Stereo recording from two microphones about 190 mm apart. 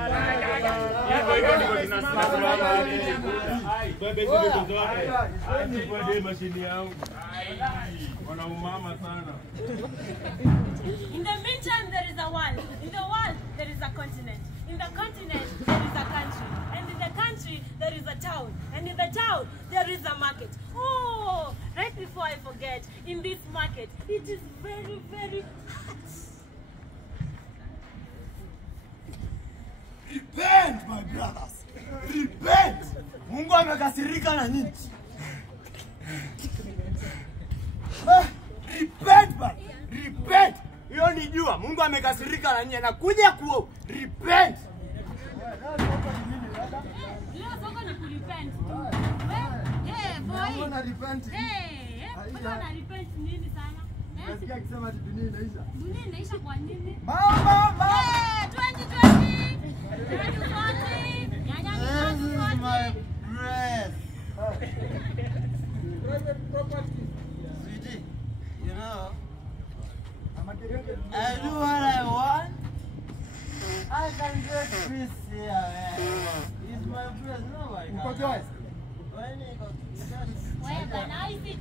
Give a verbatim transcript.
In the meantime, there is a world. In the world, there is a continent. In the continent, there is a country. And in the country, there is a town. And in the town, there is a market. Oh, right before I forget, in this market, it is very, very hot. Repent, my brothers. Repent. Mungu amekasirika na nyinyi. Repent, man. Repent. Hiyo ni jua. Mungu amekasirika na nyinyi na kuja kuo. Repent. Leo soko ni kurepent. Eh, boy. Mbona repent? Eh, mbona repent nini sana? Nasikia akisema dunia inaisha. Dunia inaisha kwa nini? Mama, mama. Eh, twenty twenty. twenty forty. This is my breath. Sweetie, you know, I do what I want. I can get peace here, man. It's my breath. Nobody can. When you go,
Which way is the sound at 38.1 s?
15° left (ahead or behind).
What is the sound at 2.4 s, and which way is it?
Speech, 10° left (ahead or behind).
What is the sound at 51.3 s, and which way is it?
Speech, centre (ahead or behind).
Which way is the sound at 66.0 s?
60° left (ahead or behind).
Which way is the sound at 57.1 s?
15° left (ahead or behind).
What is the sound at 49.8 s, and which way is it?
Music, centre (ahead or behind).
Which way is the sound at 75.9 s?
45° left (ahead or behind).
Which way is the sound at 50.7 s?
15° left (ahead or behind).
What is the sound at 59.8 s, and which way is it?
Speech, 65° left (ahead or behind).